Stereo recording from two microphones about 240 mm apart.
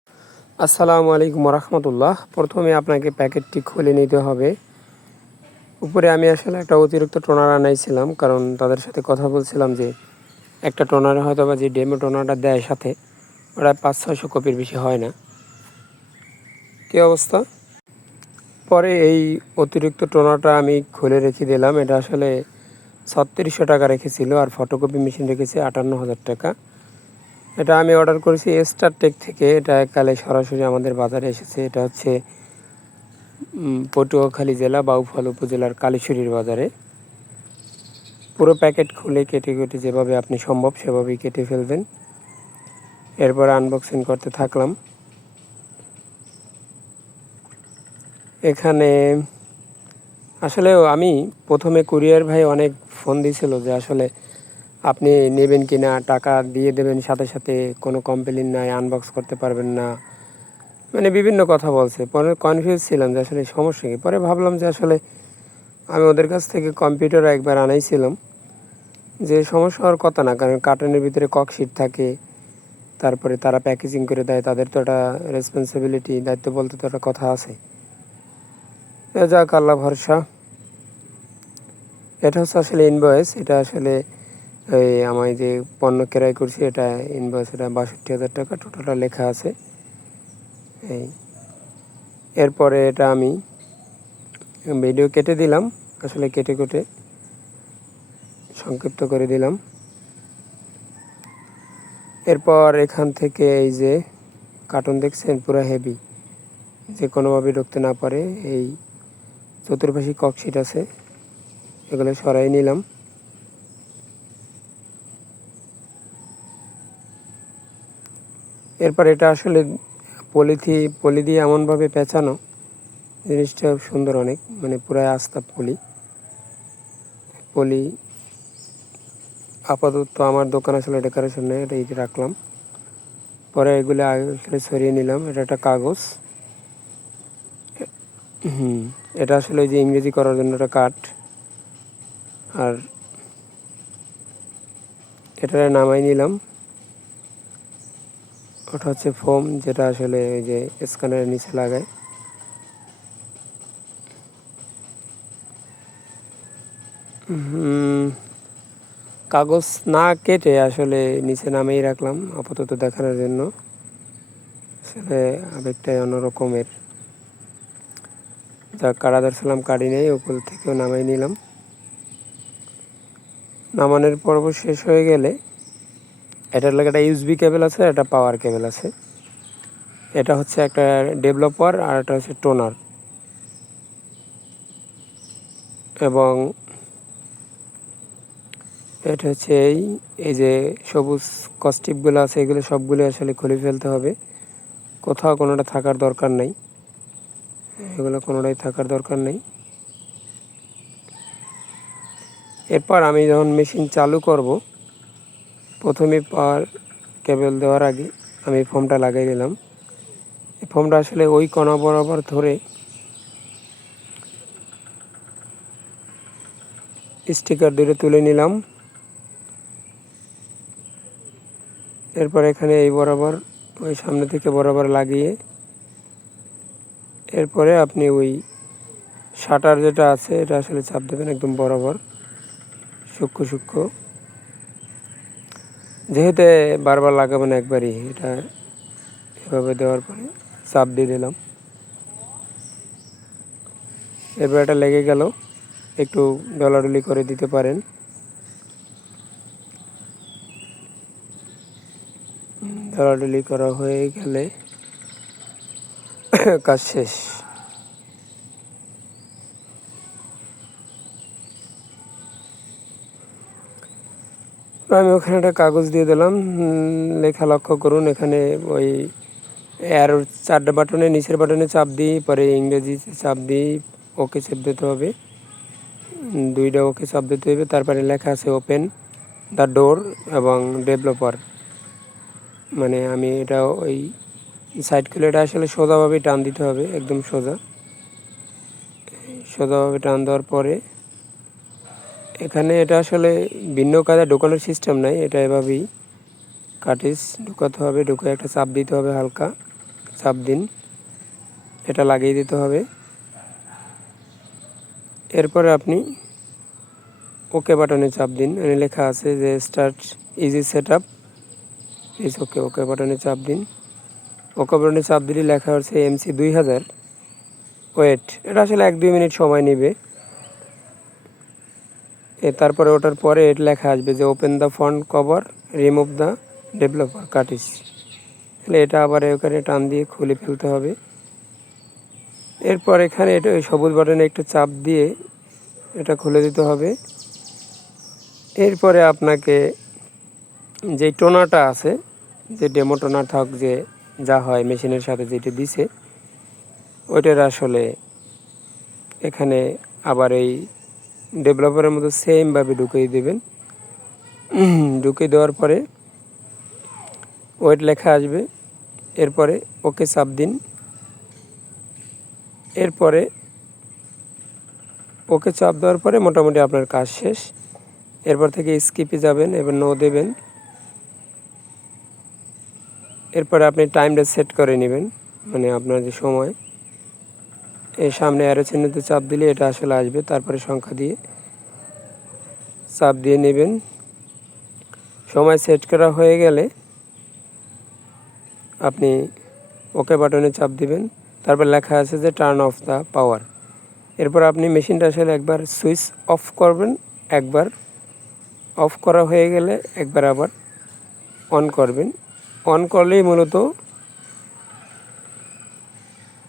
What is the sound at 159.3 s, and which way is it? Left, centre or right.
Speech, centre.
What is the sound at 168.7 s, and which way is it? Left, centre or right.
Speech, centre.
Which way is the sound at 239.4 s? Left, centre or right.
Centre.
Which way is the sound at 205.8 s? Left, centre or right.
Centre.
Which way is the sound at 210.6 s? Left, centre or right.
Centre.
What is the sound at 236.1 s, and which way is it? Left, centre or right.
Speech, centre.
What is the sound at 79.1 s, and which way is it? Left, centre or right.
Speech, centre.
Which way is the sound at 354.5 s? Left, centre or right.
Centre.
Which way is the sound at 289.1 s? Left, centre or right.
Centre.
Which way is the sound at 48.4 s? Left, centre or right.
Centre.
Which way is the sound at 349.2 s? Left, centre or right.
Centre.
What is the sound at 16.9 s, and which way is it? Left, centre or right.
Speech, centre.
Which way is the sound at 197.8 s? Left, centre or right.
Centre.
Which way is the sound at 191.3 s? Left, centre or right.
Centre.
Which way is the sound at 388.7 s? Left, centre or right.
Centre.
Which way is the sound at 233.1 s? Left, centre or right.
Centre.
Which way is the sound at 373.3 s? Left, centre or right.
Centre.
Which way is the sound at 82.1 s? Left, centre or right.
Centre.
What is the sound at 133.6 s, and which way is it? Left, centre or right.
Speech, centre.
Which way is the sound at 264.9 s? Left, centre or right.
Centre.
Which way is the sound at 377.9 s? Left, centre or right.
Centre.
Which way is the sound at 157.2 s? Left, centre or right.
Centre.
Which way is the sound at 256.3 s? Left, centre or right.
Centre.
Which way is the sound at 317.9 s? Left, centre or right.
Centre.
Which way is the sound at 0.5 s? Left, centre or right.
Centre.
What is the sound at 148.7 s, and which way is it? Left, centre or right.
Speech, centre.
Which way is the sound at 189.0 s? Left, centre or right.
Centre.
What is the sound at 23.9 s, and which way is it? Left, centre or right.
Speech, centre.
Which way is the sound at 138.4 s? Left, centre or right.
Centre.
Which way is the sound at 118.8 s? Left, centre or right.
Centre.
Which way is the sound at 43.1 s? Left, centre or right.
Centre.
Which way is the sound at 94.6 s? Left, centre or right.
Centre.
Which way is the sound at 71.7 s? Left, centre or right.
Centre.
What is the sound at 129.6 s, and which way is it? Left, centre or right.
Speech, centre.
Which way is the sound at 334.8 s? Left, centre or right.
Centre.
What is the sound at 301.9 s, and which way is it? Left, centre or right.
Speech, centre.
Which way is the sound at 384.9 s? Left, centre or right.
Centre.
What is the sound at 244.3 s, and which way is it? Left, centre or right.
Speech, centre.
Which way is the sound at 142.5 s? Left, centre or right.
Centre.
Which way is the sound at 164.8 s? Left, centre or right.
Centre.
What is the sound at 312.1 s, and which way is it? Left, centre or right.
A man's voice, centre.